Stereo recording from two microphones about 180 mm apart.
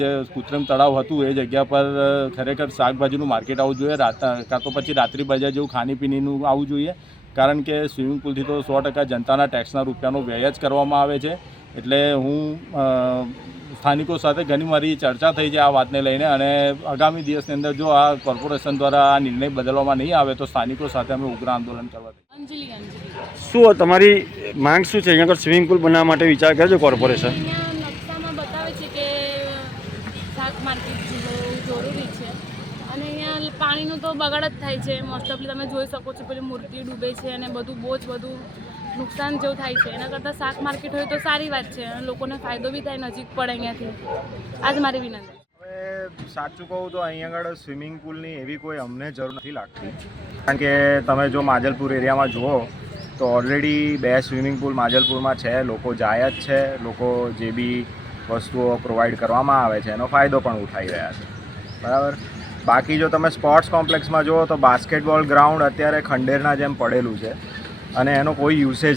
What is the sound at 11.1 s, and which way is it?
A man's voice, 35° right (ahead or behind).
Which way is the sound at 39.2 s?
5° right (ahead or behind).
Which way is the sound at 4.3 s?
10° right (ahead or behind).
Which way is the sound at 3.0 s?
30° right (ahead or behind).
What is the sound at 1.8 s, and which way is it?
Speech, 5° right (ahead or behind).